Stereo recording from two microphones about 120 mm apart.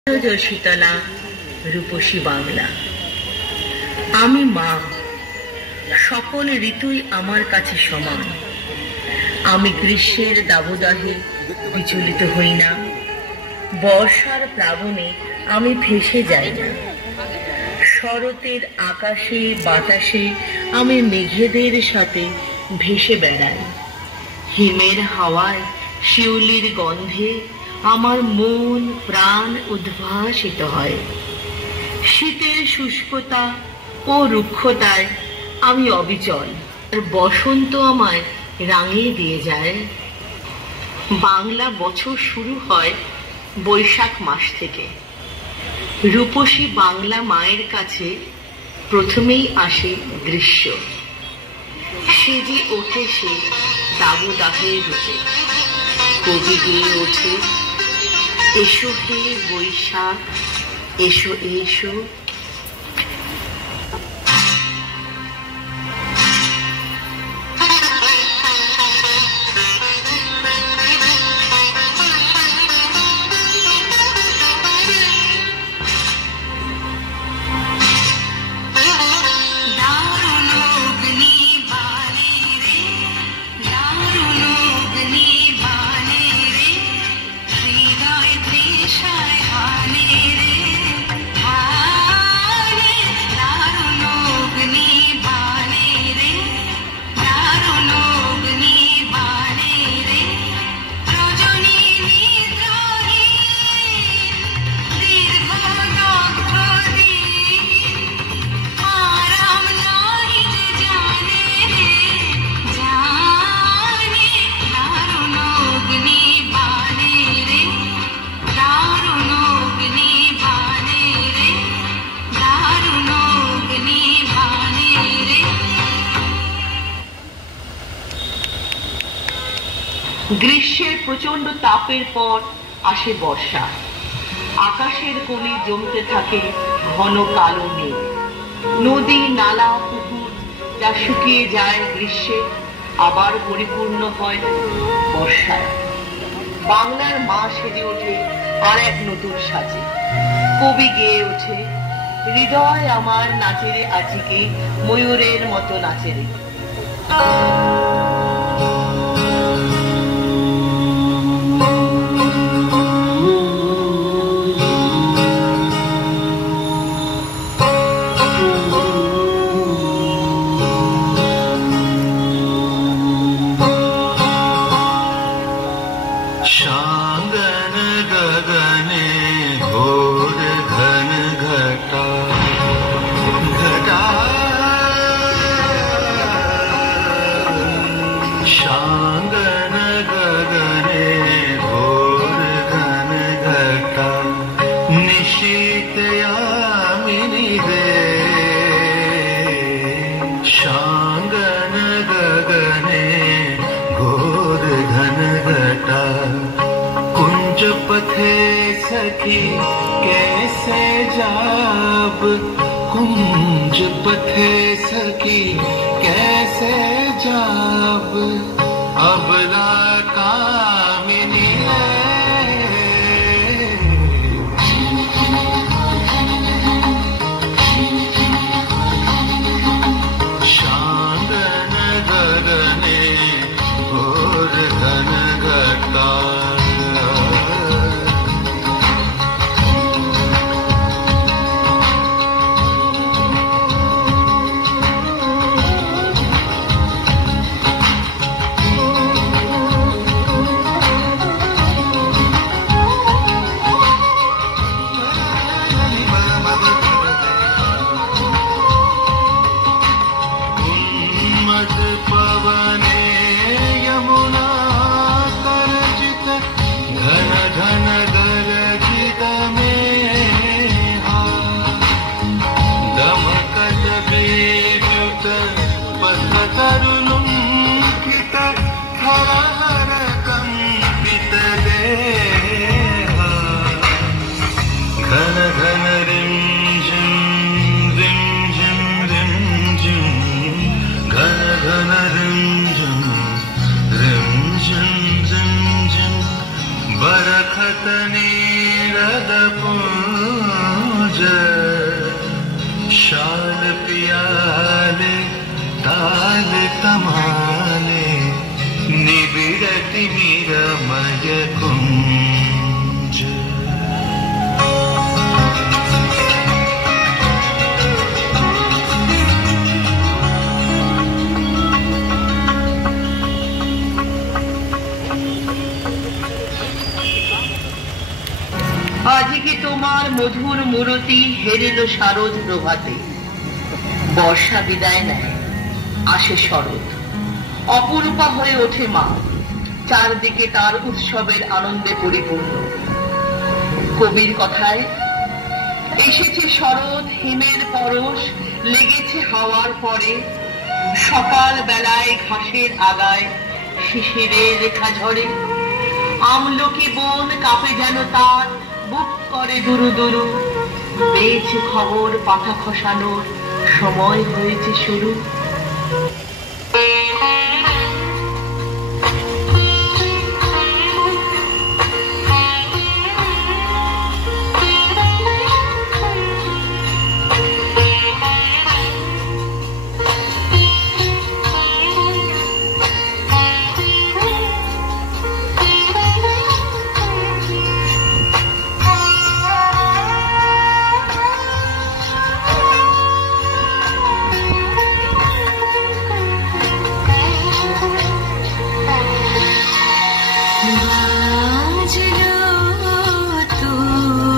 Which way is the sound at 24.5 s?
30° right (ahead or behind).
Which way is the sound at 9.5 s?
35° right (ahead or behind).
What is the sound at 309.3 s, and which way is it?
Music, 35° right (ahead or behind).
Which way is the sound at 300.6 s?
35° right (ahead or behind).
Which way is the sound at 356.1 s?
40° right (ahead or behind).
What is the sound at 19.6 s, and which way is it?
Speech, 50° right (ahead or behind).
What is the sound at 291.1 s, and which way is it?
Music, 40° right (ahead or behind).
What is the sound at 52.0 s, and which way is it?
Speech, 35° right (ahead or behind).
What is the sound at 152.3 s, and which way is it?
Speech, 40° right (ahead or behind).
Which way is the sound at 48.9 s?
40° right (ahead or behind).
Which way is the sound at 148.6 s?
40° right (ahead or behind).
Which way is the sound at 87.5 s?
35° right (ahead or behind).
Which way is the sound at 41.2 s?
35° right (ahead or behind).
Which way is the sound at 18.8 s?
30° right (ahead or behind).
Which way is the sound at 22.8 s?
65° right (ahead or behind).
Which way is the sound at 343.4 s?
35° right (ahead or behind).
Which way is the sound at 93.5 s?
35° right (ahead or behind).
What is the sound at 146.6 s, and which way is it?
Speech, 40° right (ahead or behind).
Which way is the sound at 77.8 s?
30° right (ahead or behind).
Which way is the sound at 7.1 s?
25° right (ahead or behind).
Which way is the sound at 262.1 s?
35° right (ahead or behind).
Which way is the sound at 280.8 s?
30° right (ahead or behind).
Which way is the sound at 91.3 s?
35° right (ahead or behind).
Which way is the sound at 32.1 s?
30° right (ahead or behind).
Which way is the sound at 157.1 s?
40° right (ahead or behind).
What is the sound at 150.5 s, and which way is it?
Speech, 40° right (ahead or behind).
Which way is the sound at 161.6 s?
40° right (ahead or behind).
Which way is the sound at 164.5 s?
35° right (ahead or behind).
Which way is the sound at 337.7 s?
40° right (ahead or behind).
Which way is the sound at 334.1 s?
35° right (ahead or behind).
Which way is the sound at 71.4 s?
25° right (ahead or behind).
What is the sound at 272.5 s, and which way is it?
Music, 40° right (ahead or behind).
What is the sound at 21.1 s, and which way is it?
Speech, 35° right (ahead or behind).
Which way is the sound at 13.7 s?
35° right (ahead or behind).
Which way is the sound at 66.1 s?
30° right (ahead or behind).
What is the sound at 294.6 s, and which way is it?
Music, 35° right (ahead or behind).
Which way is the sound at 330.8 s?
40° right (ahead or behind).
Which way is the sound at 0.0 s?
25° right (ahead or behind).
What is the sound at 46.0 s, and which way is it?
Speech, 40° right (ahead or behind).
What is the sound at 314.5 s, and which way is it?
Music, 35° right (ahead or behind).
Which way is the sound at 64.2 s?
30° right (ahead or behind).